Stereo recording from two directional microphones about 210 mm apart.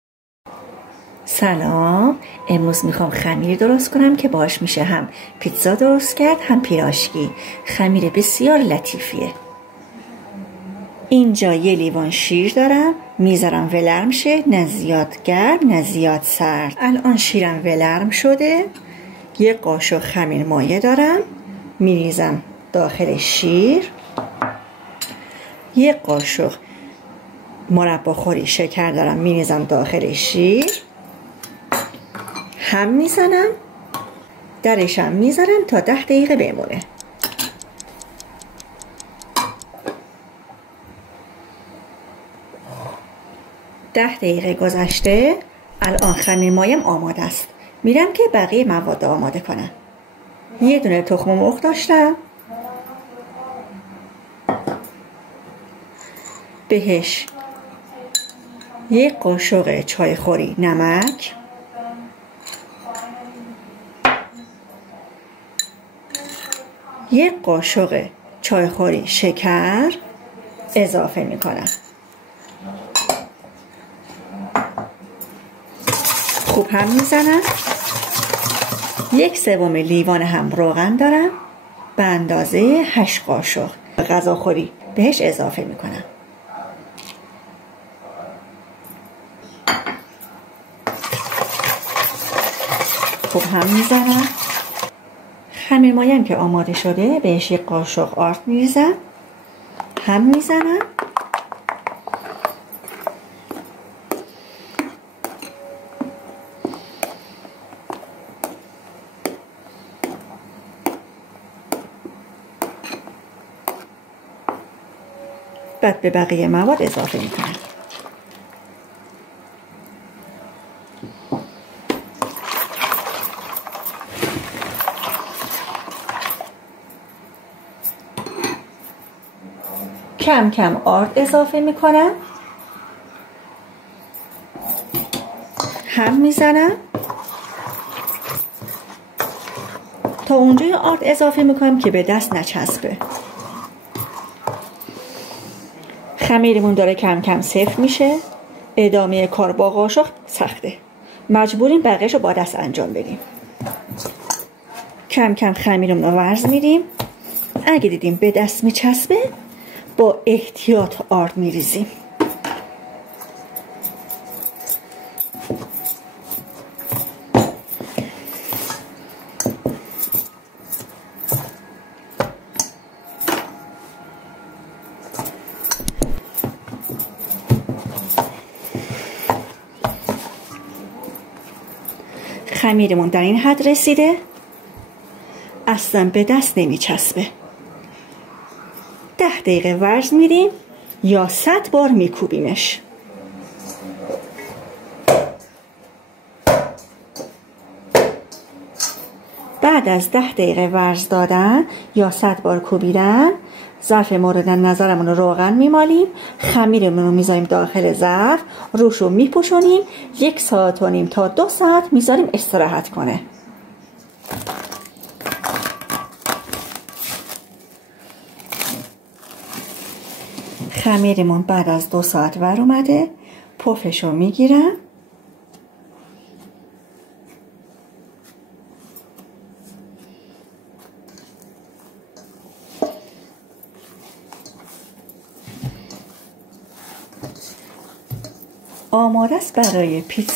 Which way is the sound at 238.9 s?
35° right (ahead or behind).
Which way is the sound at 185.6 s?
35° right (ahead or behind).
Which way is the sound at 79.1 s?
35° right (ahead or behind).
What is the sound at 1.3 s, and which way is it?
A woman's voice, 40° right (ahead or behind).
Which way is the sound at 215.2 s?
10° right (ahead or behind).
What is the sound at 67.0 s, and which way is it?
Speech, 45° right (ahead or behind).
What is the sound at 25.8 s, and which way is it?
Speech, 45° right (ahead or behind).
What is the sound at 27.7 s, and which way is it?
Speech, 50° right (ahead or behind).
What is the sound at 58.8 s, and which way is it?
Speech, 45° right (ahead or behind).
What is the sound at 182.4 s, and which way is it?
Speech, 35° right (ahead or behind).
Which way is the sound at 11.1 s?
30° right (ahead or behind).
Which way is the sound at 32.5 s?
45° right (ahead or behind).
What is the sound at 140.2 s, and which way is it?
Speech, 35° right (ahead or behind).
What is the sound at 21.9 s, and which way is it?
Speech, 50° right (ahead or behind).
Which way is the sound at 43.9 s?
45° right (ahead or behind).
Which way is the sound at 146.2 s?
30° right (ahead or behind).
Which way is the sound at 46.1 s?
50° right (ahead or behind).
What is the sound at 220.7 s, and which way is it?
Speech, 35° right (ahead or behind).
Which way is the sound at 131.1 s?
25° right (ahead or behind).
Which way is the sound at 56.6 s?
50° right (ahead or behind).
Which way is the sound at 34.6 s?
50° right (ahead or behind).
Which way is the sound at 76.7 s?
45° right (ahead or behind).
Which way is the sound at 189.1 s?
35° right (ahead or behind).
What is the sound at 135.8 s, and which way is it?
Speech, 40° right (ahead or behind).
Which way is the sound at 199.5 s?
30° right (ahead or behind).